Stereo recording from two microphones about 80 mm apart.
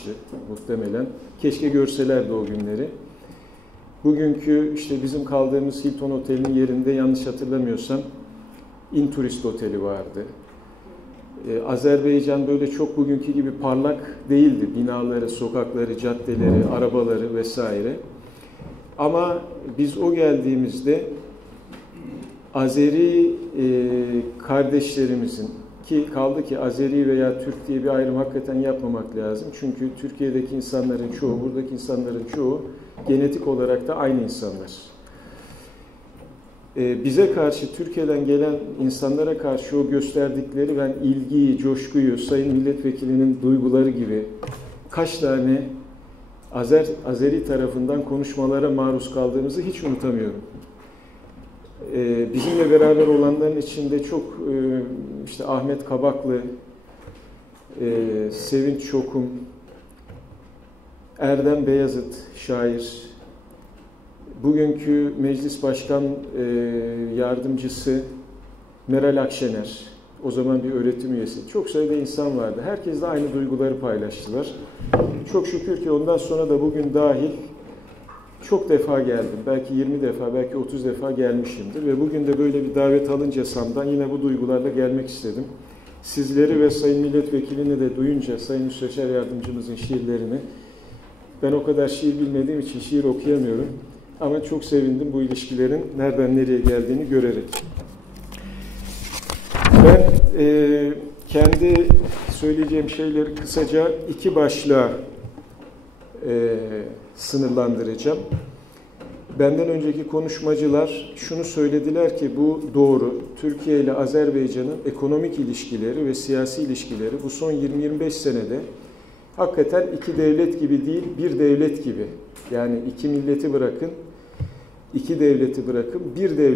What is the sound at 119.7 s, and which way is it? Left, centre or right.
Speech, left.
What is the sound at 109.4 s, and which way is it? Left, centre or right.
A man's voice, left.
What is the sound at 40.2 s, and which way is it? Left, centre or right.
Mantra, left.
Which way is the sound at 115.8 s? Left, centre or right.
Left.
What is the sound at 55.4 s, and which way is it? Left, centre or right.
A man's voice, left.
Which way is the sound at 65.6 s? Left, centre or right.
Left.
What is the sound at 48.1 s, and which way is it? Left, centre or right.
A man's voice, left.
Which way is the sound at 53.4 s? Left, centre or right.
Left.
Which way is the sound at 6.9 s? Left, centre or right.
Left.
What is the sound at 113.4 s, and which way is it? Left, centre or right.
A man's voice, left.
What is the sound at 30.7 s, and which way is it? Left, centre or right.
Speech, left.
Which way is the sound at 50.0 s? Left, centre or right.
Left.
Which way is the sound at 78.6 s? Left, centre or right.
Left.